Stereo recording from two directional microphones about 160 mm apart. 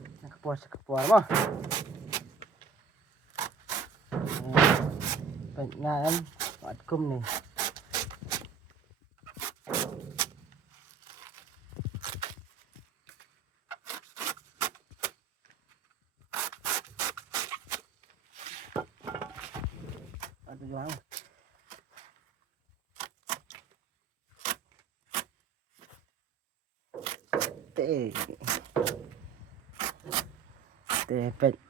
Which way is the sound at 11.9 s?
30° right (ahead or behind).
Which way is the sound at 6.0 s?
20° right (ahead or behind).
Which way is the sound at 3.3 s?
20° right (ahead or behind).